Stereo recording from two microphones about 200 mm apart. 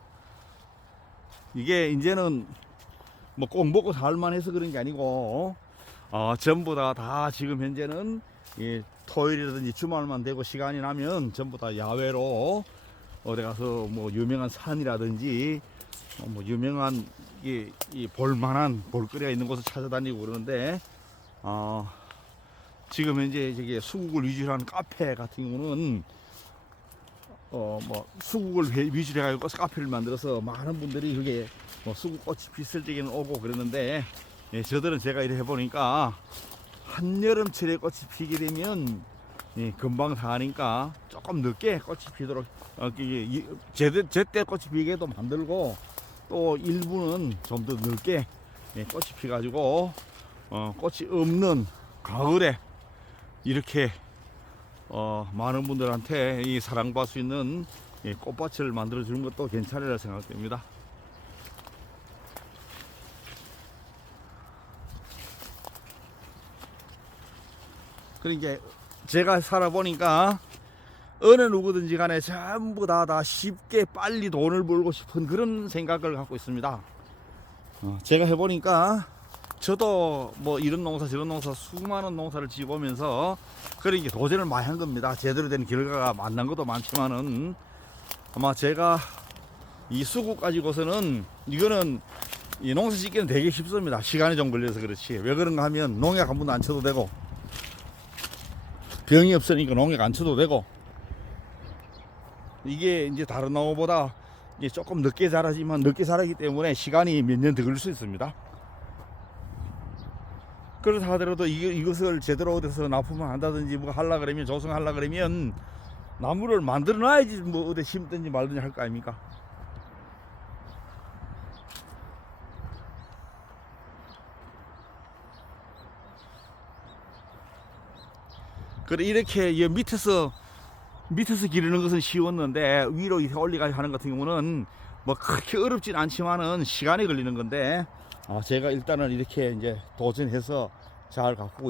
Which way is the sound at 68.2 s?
20° right (ahead or behind).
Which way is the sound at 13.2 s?
10° left (ahead or behind).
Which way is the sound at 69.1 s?
10° left (ahead or behind).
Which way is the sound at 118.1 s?
15° left (ahead or behind).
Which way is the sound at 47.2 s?
20° left (ahead or behind).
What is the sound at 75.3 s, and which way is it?
Speech, 10° left (ahead or behind).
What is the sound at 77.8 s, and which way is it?
Speech, 30° right (ahead or behind).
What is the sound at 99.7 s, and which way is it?
Speech, 35° left (ahead or behind).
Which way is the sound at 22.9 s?
Centre (ahead or behind).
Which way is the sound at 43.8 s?
Centre (ahead or behind).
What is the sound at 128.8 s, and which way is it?
Speech, centre (ahead or behind).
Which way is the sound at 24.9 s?
15° left (ahead or behind).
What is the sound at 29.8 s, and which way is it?
Speech, 15° left (ahead or behind).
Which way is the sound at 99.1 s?
20° left (ahead or behind).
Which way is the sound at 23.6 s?
5° left (ahead or behind).